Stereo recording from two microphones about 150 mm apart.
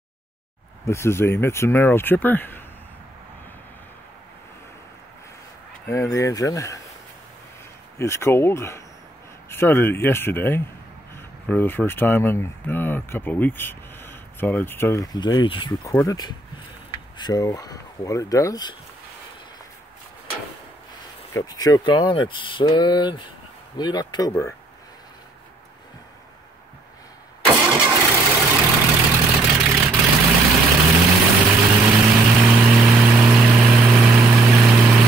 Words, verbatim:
This is a Mitts and Merrill chipper. And the engine is cold. Started it yesterday for the first time in uh, a couple of weeks. Thought I'd start it today, just record it, show what it does. Got the choke on. It's uh, late October.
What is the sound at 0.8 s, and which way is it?
Speech, 15° left (ahead or behind).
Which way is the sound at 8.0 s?
15° left (ahead or behind).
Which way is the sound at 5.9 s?
20° left (ahead or behind).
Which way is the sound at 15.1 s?
30° left (ahead or behind).